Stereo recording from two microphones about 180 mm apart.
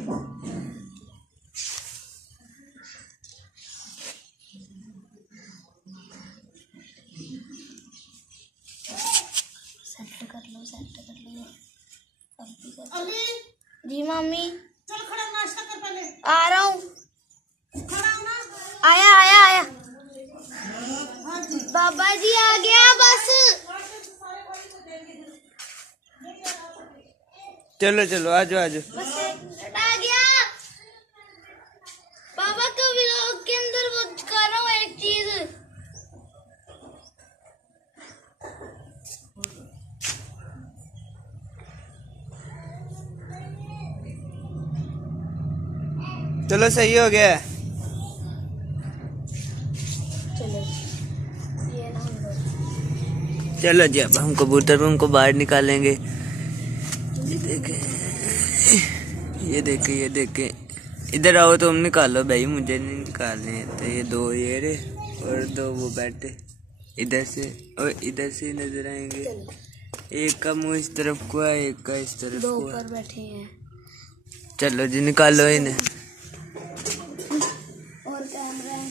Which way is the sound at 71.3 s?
25° right (ahead or behind).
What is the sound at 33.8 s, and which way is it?
Child singing, 5° left (ahead or behind).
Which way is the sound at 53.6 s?
15° left (ahead or behind).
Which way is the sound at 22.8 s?
10° left (ahead or behind).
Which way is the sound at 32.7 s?
30° left (ahead or behind).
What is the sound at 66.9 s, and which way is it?
Speech, 10° right (ahead or behind).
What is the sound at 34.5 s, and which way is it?
Child singing, 35° left (ahead or behind).